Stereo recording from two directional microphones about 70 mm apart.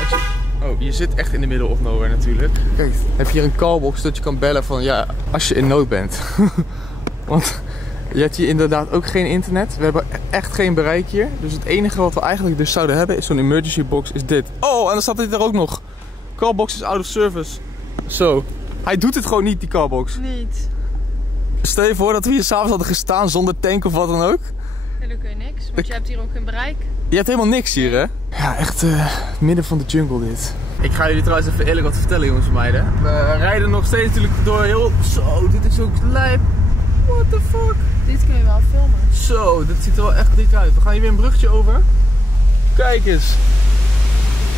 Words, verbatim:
Oh, je zit echt in de middle of nowhere natuurlijk. Kijk, heb je hier een callbox dat je kan bellen van ja, als je in nood bent. Want je hebt hier inderdaad ook geen internet. We hebben echt geen bereik hier. Dus het enige wat we eigenlijk dus zouden hebben is zo'n emergency box is dit. Oh, en dan staat dit er ook nog. Callbox is out of service. Zo. Hij doet het gewoon niet, die callbox. Niet. Stel je voor dat we hier s'avonds hadden gestaan zonder tank of wat dan ook. Ja, dan kun je niks. Want je hebt hier ook geen bereik. Je hebt helemaal niks hier, hè? Ja, echt uh, midden van de jungle dit. Ik ga jullie trouwens even eerlijk wat vertellen, jongens en meiden. We rijden nog steeds natuurlijk door heel... Zo, dit is ook lijp. What the fuck? Dit kun je wel filmen. Zo, dit ziet er wel echt dik uit. We gaan hier weer een bruggetje over. Kijk eens.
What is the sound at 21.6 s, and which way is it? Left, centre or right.
Speech, left.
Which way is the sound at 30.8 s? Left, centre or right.
Centre.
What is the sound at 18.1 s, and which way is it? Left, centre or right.
Speech, right.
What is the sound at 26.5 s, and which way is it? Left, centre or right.
Speech, centre.